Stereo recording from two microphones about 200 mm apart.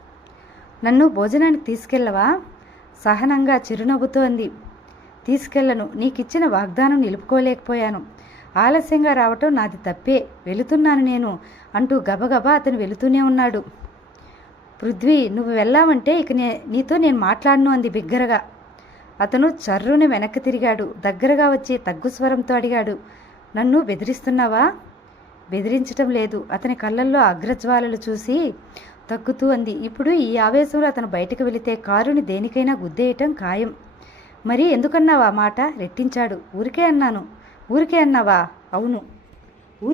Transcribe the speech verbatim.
నన్ను భోజనానికి తీసుకెళ్ళవా? సహనంగా చిరునవ్వుతూ అంది. తీసుకెళ్లను. నీకిచ్చిన వాగ్దానం నిలుపుకోలేకపోయాను. ఆలస్యంగా రావటం నాది తప్పే. వెళుతున్నాను నేను అంటూ గబగబా అతను వెళుతూనే ఉన్నాడు. పృథ్వీ, నువ్వు వెళ్ళావంటే ఇక నే నీతో నేను మాట్లాడను అంది బిగ్గరగా. అతను చర్రుని వెనక్కి తిరిగాడు. దగ్గరగా వచ్చి తగ్గు స్వరంతో అడిగాడు, నన్ను బెదిరిస్తున్నావా? బెదిరించటం లేదు. అతని కళ్ళల్లో అగ్రజ్వాలలు చూసి తగ్గుతూ అంది. ఇప్పుడు ఈ ఆవేశంలో అతను బయటకు వెళితే కారుని దేనికైనా గుద్దేయటం ఖాయం. మరి ఎందుకన్నావా మాట? రెట్టించాడు. ఊరికే అన్నాను. ఊరికే అన్నావా? అవును.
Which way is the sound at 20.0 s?
65° left (ahead or behind).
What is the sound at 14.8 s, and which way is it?
A woman's voice, 70° left (ahead or behind).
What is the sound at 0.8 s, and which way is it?
A woman's voice, 65° left (ahead or behind).